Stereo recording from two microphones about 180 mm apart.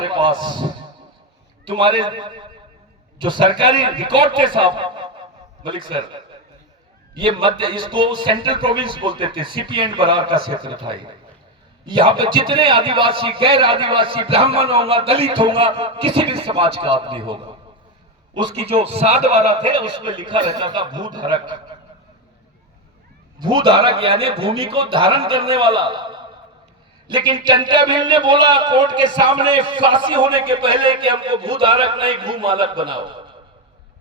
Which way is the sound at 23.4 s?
25° right (ahead or behind).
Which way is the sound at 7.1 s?
25° right (ahead or behind).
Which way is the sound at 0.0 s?
25° right (ahead or behind).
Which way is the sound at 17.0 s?
30° right (ahead or behind).